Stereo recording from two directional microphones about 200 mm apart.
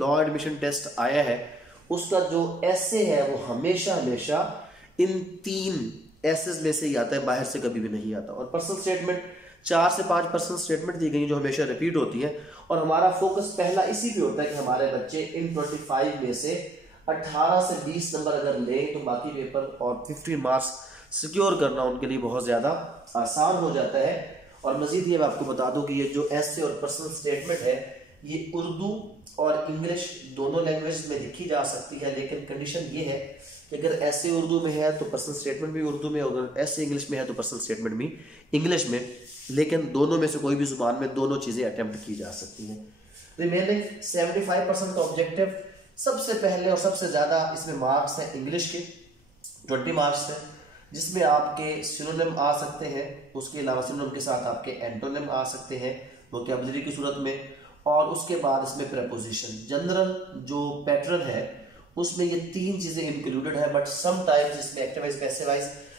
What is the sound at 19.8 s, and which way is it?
A man's voice, 10° right (ahead or behind).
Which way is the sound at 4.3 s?
10° right (ahead or behind).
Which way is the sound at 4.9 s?
Centre (ahead or behind).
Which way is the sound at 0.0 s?
Centre (ahead or behind).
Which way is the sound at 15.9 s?
20° right (ahead or behind).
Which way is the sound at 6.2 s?
Centre (ahead or behind).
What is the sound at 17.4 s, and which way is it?
Speech, 20° right (ahead or behind).